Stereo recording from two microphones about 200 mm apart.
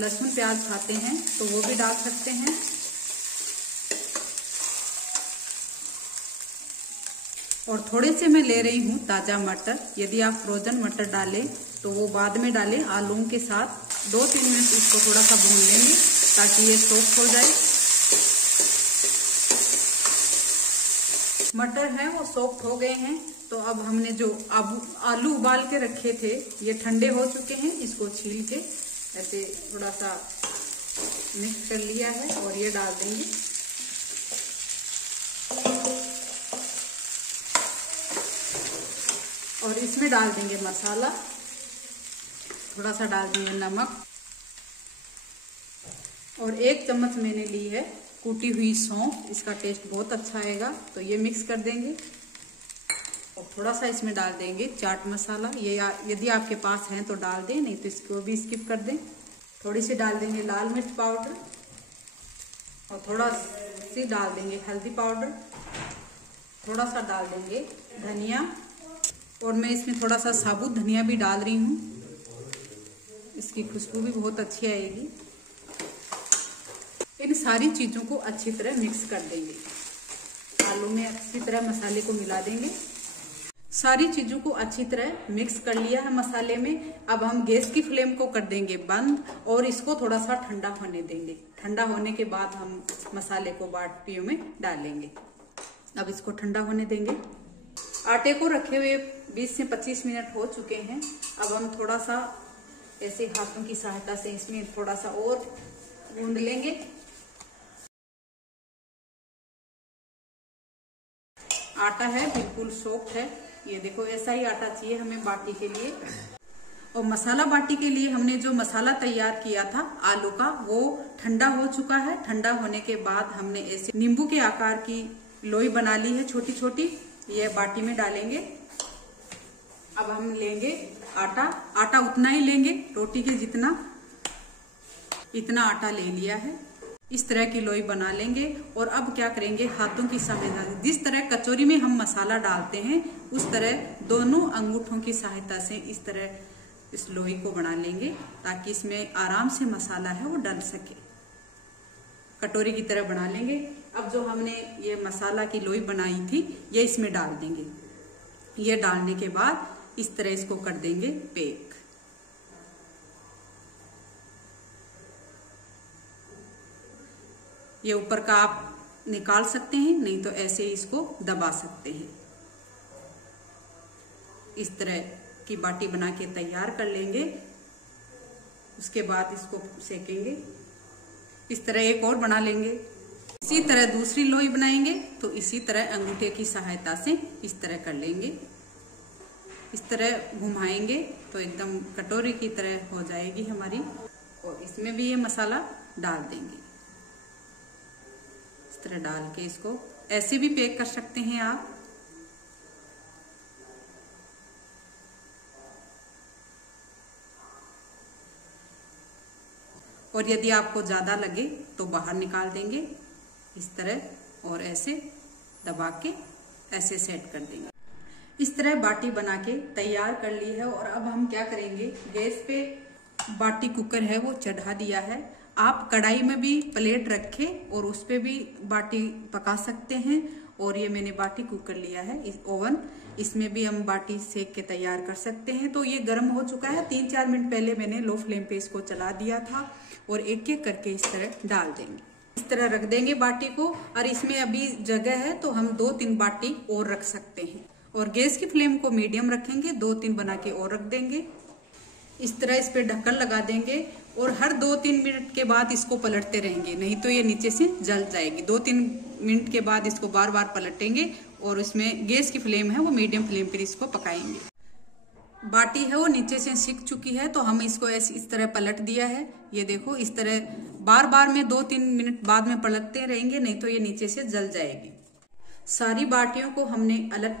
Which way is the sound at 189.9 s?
70° right (ahead or behind).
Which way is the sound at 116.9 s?
70° right (ahead or behind).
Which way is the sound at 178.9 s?
70° right (ahead or behind).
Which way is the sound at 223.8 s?
45° right (ahead or behind).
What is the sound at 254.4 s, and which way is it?
A man's voice, 65° right (ahead or behind).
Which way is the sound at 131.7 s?
70° right (ahead or behind).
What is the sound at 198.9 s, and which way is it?
Speech, 75° right (ahead or behind).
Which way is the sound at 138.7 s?
70° right (ahead or behind).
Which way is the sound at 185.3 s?
65° right (ahead or behind).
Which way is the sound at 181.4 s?
65° right (ahead or behind).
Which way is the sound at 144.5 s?
70° right (ahead or behind).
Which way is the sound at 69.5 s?
55° right (ahead or behind).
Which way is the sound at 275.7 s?
60° right (ahead or behind).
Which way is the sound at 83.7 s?
65° right (ahead or behind).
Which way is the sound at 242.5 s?
65° right (ahead or behind).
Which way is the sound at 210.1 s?
70° right (ahead or behind).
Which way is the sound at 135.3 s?
70° right (ahead or behind).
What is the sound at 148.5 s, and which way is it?
A woman's voice, 70° right (ahead or behind).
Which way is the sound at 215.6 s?
70° right (ahead or behind).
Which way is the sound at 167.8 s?
70° right (ahead or behind).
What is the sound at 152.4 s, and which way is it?
A woman's voice, 70° right (ahead or behind).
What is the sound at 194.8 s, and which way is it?
Speech, 65° right (ahead or behind).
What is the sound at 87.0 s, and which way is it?
A woman's voice, 70° right (ahead or behind).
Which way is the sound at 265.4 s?
60° right (ahead or behind).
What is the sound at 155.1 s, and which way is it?
A woman's voice, 70° right (ahead or behind).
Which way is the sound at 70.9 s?
65° right (ahead or behind).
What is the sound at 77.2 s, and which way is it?
A woman's voice, 60° right (ahead or behind).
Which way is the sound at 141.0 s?
70° right (ahead or behind).